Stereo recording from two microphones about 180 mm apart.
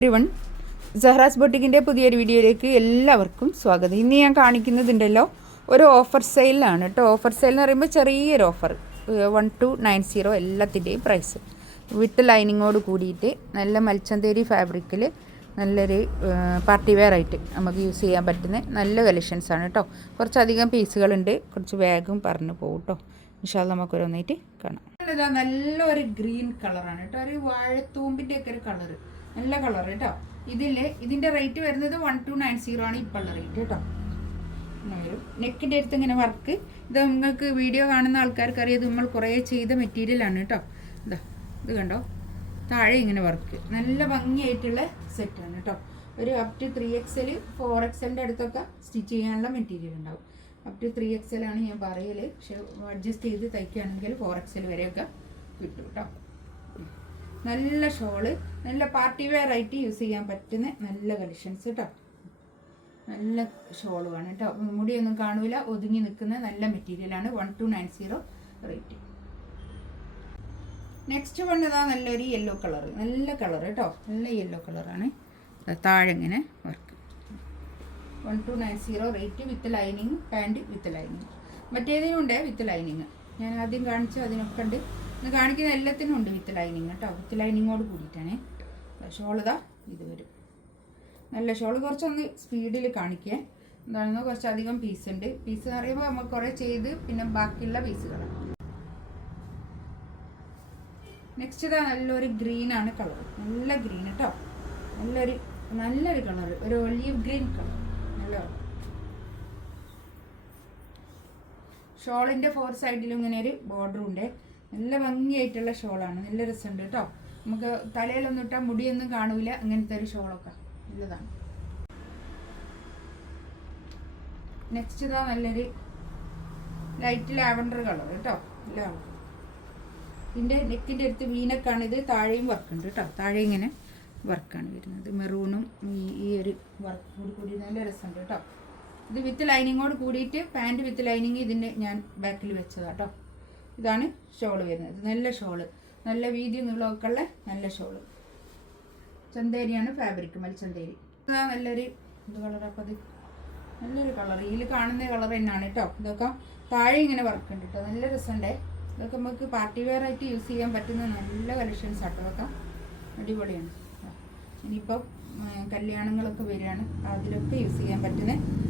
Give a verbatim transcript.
Everyone സഹ്റാസ് ബൊട്ടിക്കിൻ്റെ പുതിയൊരു വീഡിയോയിലേക്ക് എല്ലാവർക്കും സ്വാഗതം. ഇന്ന് ഞാൻ കാണിക്കുന്നതുണ്ടല്ലോ ഒരു ഓഫർ സെയിലാണ് കേട്ടോ. ഓഫർ സെയിൽ എന്ന് പറയുമ്പോൾ ചെറിയൊരു offer, one two nine zero എല്ലാത്തിൻ്റെയും പ്രൈസ് വിത്ത് ലൈനിങ്ങോട് കൂടിയിട്ട് നല്ല മൽച്ചന്തേരി ഫാബ്രിക്കിൽ നല്ലൊരു പാർട്ടി വെയർ ആയിട്ട് നമുക്ക് യൂസ് ചെയ്യാൻ പറ്റുന്ന നല്ല കളക്ഷൻസാണ് കേട്ടോ. കുറച്ചധികം പീസുകളുണ്ട്, കുറച്ച് ബാഗും പറഞ്ഞു പോകും കേട്ടോ. ഇൻഷാല്ലാ നമുക്കൊരൊന്നായിട്ട് കാണാം. നല്ലൊരു ഗ്രീൻ കളറാണ് കേട്ടോ, ഒരു വാഴത്തൂമ്പിൻ്റെ ഒക്കെ ഒരു കളറ്, നല്ല കളർ കേട്ടോ. ഇതിൽ ഇതിൻ്റെ റേറ്റ് വരുന്നത് വൺ ടു നയൻ സീറോ ആണ് ഇപ്പോൾ ഉള്ള റേറ്റ് കേട്ടോ. നെക്കിൻ്റെ അടുത്ത് ഇങ്ങനെ വർക്ക്, ഇത് നിങ്ങൾക്ക് വീഡിയോ കാണുന്ന ആൾക്കാർക്ക് അറിയാം, ഇത് നമ്മൾ കുറേ ചെയ്ത മെറ്റീരിയലാണ് കേട്ടോ. ഇതാ ഇത് കണ്ടോ, താഴെ ഇങ്ങനെ വർക്ക്, നല്ല ഭംഗിയായിട്ടുള്ള സെറ്റാണ് കേട്ടോ. ഒരു up to three Excel four എക്സലിൻ്റെ അടുത്തൊക്കെ സ്റ്റിച്ച് ചെയ്യാനുള്ള മെറ്റീരിയൽ ഉണ്ടാവും. അപ് ടു ത്രീ എക്സൽ ആണ് ഞാൻ പറയൽ, പക്ഷെ അഡ്ജസ്റ്റ് ചെയ്ത് തയ്ക്കുകയാണെങ്കിൽ ഫോർ എക്സൽ വരെയൊക്കെ കിട്ടും കേട്ടോ. നല്ല ഷോള്, നല്ല പാർട്ടി വെയർ ആയിട്ട് യൂസ് ചെയ്യാൻ പറ്റുന്ന നല്ല കളക്ഷൻസ് കേട്ടോ. നല്ല ഷോളുമാണ് കേട്ടോ, മുടിയൊന്നും കാണൂല, ഒതുങ്ങി നിൽക്കുന്ന നല്ല മെറ്റീരിയലാണ്. One two nine zero rate. Next one ഇതാ നല്ലൊരു യെല്ലോ കളർ, നല്ല കളർ കേട്ടോ, നല്ല യെല്ലോ കളറാണ്. താഴെ ഇങ്ങനെ work, one two nine zero rate with lining, pant with lining. മറ്റേതിനും ഉണ്ട് വിത്ത് ലൈനിങ്, ഞാൻ ആദ്യം കാണിച്ചു അതിനൊക്കെ ഉണ്ട്. ഇന്ന് കാണിക്കുന്ന എല്ലാത്തിനും ഉണ്ട് വിത്ത് ലൈനിങ് കേട്ടോ, വിത്ത് ലൈനിങ്ങോട് കൂടിയിട്ടാണ്. ഷോളിതാ ഇത് വരും, നല്ല ഷോൾ. കുറച്ചൊന്ന് സ്പീഡിൽ കാണിക്കുക, എന്താണെന്നോ കുറച്ചധികം പീസ് ഉണ്ട്. പീസ് എന്ന് പറയുമ്പോൾ നമ്മൾ കുറേ ചെയ്ത് പിന്നെ ബാക്കിയുള്ള പീസുകളാണ്. നെക്സ്റ്റ് ഇതാ നല്ലൊരു ഗ്രീനാണ് കളർ, നല്ല ഗ്രീൻ കേട്ടോ, നല്ലൊരു നല്ലൊരു കളർ, ഒരു ഒലീവ് ഗ്രീൻ കളർ, നല്ല കളർ. ഷോളിൻ്റെ ഫോർ സൈഡിലും ഇങ്ങനെ ഒരു ബോർഡറും ഉണ്ട്, നല്ല ഭംഗിയായിട്ടുള്ള ഷോളാണ്, നല്ല രസമുണ്ട് കേട്ടോ. നമുക്ക് തലയിലൊന്നും ഇട്ടാൽ മുടിയൊന്നും കാണൂല, അങ്ങനത്തെ ഒരു ഷോളൊക്കെ നല്ലതാണ്. നെക്സ്റ്റ് ഇതാ നല്ലൊരു ലൈറ്റ് ലാവൻഡർ കളർ കേട്ടോ, നല്ല കളർ. ഇതിൻ്റെ നെക്കിൻ്റെ അടുത്ത് വീനക്കാണ്, ഇത് താഴെയും വർക്കുണ്ട് കേട്ടോ, താഴെ ഇങ്ങനെ വർക്കാണ് വരുന്നത്. മെറൂണും ഈ ഈ ഒരു വർക്ക് കൂടി കൂടി നല്ല രസമുണ്ട് കേട്ടോ. ഇത് വിത്ത് ലൈനിങ്ങോട് കൂടിയിട്ട് പാൻറ് വിത്ത് ലൈനിങ് ഇതിൻ്റെ ഞാൻ ബാക്കിൽ വെച്ചതാണ് കേട്ടോ. ഇതാണ് ഷോള് വരുന്നത്, നല്ല ഷോള്, നല്ല വീതി നീളമൊക്കെ ഉള്ള നല്ല ഷോള്. ചന്തേരിയാണ് ഫാബ്രിക്, മൽച്ചന്തേരി. ഇതാ നല്ലൊരു ഇത് കളറപ്പോൾ അത് നല്ലൊരു കളർ, ഇതിൽ കാണുന്ന കളർ തന്നെയാണ് കേട്ടോ. ഇതൊക്കെ താഴെ ഇങ്ങനെ വർക്ക് ഉണ്ട് കേട്ടോ, നല്ല രസമുണ്ടേ. ഇതൊക്കെ നമുക്ക് പാർട്ടി വെയർ ആയിട്ട് യൂസ് ചെയ്യാൻ പറ്റുന്ന നല്ല കളക്ഷൻസ് ആട്ടോ. ഇതൊക്കെ അടിപൊളിയാണ്. ഇനിയിപ്പോൾ കല്യാണങ്ങളൊക്കെ വരികയാണ്, അതിലൊക്കെ യൂസ് ചെയ്യാൻ പറ്റുന്ന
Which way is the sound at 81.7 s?
30° left (ahead or behind).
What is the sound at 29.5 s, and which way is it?
A woman's voice, 30° left (ahead or behind).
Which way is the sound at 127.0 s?
30° left (ahead or behind).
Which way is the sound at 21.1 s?
30° right (ahead or behind).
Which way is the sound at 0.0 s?
30° right (ahead or behind).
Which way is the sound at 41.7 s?
65° left (ahead or behind).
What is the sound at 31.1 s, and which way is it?
A woman's voice, 35° left (ahead or behind).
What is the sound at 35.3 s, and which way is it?
A woman's voice, 30° left (ahead or behind).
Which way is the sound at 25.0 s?
35° left (ahead or behind).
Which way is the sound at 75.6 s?
60° left (ahead or behind).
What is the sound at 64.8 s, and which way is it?
A woman's voice, 35° left (ahead or behind).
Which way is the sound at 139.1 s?
30° left (ahead or behind).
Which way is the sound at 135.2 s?
65° left (ahead or behind).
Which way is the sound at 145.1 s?
30° left (ahead or behind).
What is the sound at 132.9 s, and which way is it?
Speech, 45° left (ahead or behind).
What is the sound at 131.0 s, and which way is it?
A woman's voice, 30° left (ahead or behind).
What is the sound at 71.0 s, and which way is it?
A woman's voice, 30° left (ahead or behind).